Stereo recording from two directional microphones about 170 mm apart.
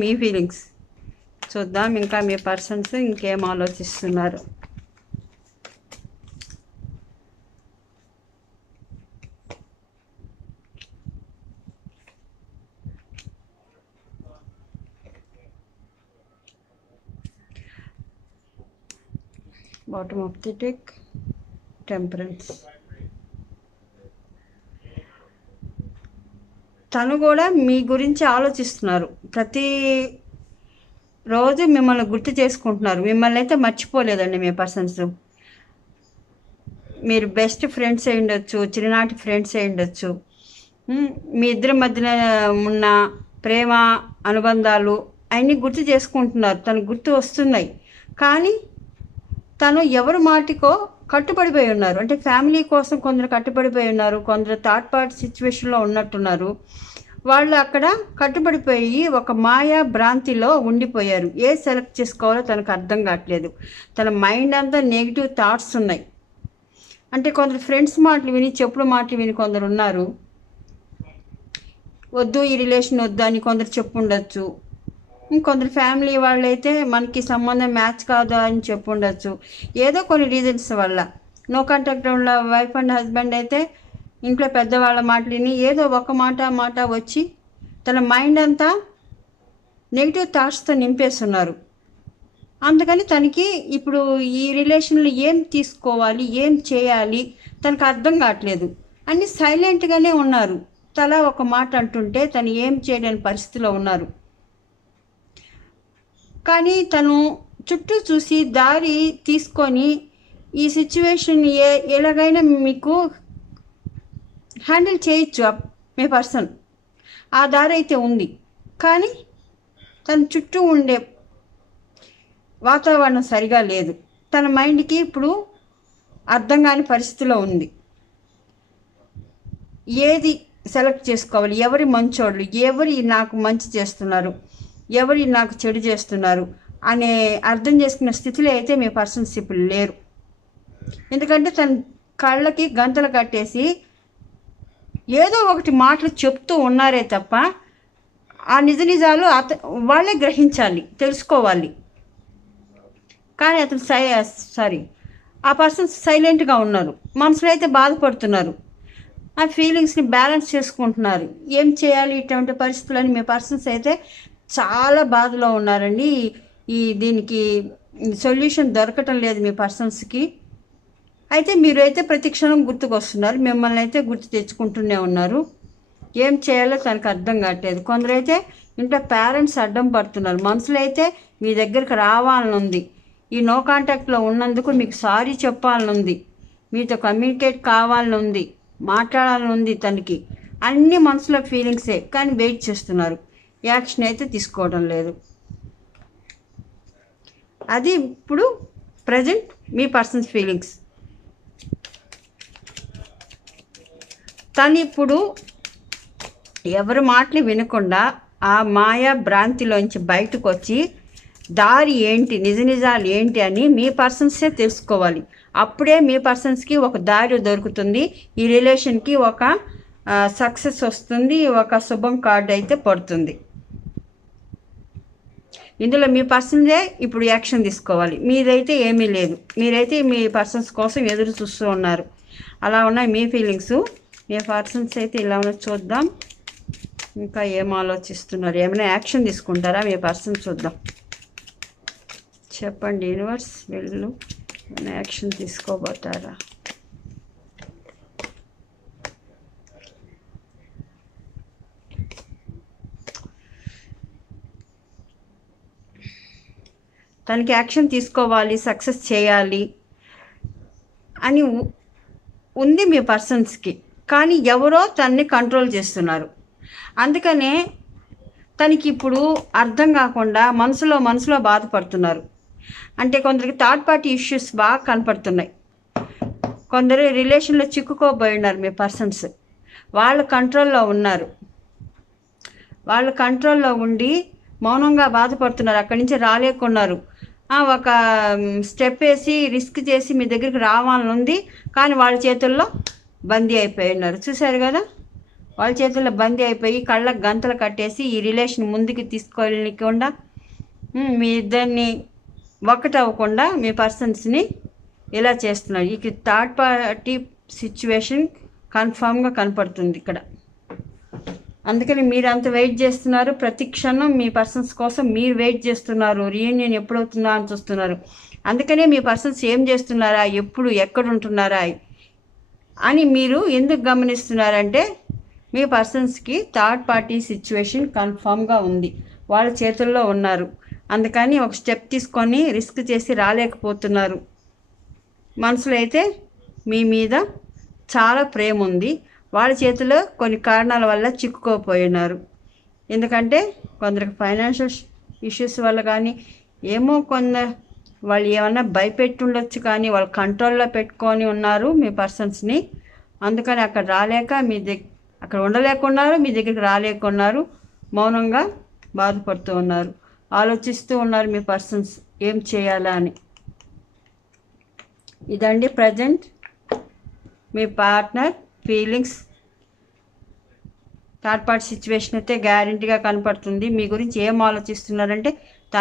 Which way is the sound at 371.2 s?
Centre (ahead or behind).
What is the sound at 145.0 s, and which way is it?
A woman's voice, 20° left (ahead or behind).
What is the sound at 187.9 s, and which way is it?
Speech, 10° left (ahead or behind).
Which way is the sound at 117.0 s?
25° left (ahead or behind).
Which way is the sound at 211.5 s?
5° left (ahead or behind).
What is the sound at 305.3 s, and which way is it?
A woman's voice, centre (ahead or behind).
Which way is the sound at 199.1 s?
5° left (ahead or behind).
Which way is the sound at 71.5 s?
20° left (ahead or behind).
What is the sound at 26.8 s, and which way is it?
Speech, centre (ahead or behind).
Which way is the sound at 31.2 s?
5° left (ahead or behind).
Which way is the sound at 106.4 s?
30° left (ahead or behind).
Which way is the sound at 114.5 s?
25° left (ahead or behind).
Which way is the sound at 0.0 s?
5° left (ahead or behind).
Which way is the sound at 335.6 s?
5° right (ahead or behind).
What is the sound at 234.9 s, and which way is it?
A woman's voice, 5° left (ahead or behind).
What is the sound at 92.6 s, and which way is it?
A woman's voice, 25° left (ahead or behind).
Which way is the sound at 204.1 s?
Centre (ahead or behind).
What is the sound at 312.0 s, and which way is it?
A woman's voice, 5° left (ahead or behind).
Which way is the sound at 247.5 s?
Centre (ahead or behind).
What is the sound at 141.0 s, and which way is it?
A woman's voice, 20° left (ahead or behind).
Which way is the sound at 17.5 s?
5° left (ahead or behind).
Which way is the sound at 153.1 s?
5° left (ahead or behind).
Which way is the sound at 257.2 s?
10° left (ahead or behind).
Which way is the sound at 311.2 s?
30° left (ahead or behind).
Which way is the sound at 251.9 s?
Centre (ahead or behind).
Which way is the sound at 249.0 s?
15° left (ahead or behind).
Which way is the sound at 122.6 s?
25° left (ahead or behind).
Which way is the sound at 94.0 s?
30° left (ahead or behind).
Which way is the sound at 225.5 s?
5° left (ahead or behind).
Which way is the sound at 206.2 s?
5° left (ahead or behind).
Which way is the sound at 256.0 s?
5° left (ahead or behind).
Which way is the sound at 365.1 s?
15° left (ahead or behind).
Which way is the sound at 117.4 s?
25° left (ahead or behind).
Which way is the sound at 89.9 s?
20° left (ahead or behind).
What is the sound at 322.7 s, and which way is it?
A woman's voice, 5° right (ahead or behind).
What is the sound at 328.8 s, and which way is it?
Speech, 25° right (ahead or behind).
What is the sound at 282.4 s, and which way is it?
A woman's voice, 5° left (ahead or behind).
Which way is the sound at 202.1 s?
Centre (ahead or behind).